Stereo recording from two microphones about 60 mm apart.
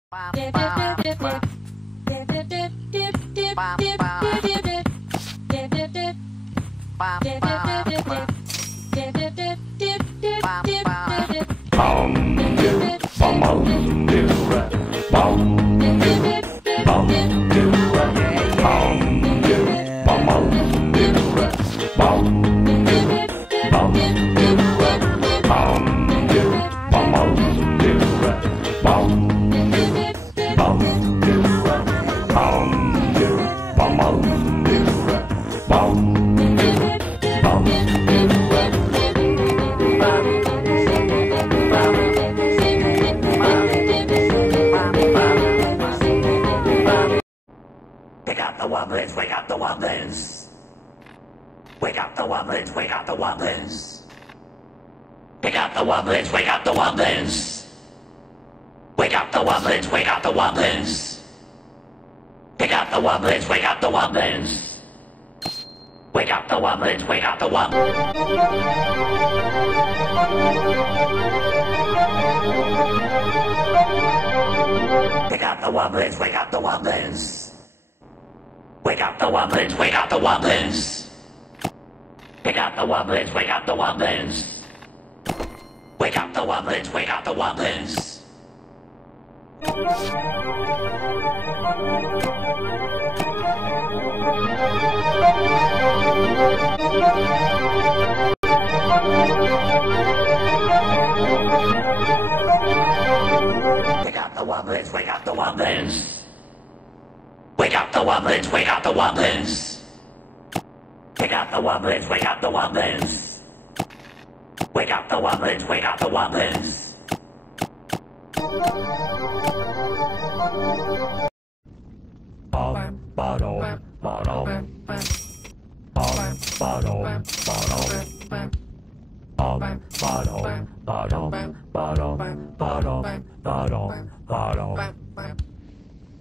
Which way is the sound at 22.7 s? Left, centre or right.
Centre.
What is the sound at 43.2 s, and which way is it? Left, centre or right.
Music, left.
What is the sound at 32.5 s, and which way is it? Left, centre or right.
Music, right.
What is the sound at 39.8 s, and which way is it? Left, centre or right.
Music, left.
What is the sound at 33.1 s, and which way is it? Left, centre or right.
Music, right.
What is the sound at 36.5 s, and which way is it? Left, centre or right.
Music, centre.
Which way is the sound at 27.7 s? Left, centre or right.
Centre.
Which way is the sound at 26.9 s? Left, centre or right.
Left.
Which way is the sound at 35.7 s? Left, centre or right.
Centre.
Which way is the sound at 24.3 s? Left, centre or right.
Centre.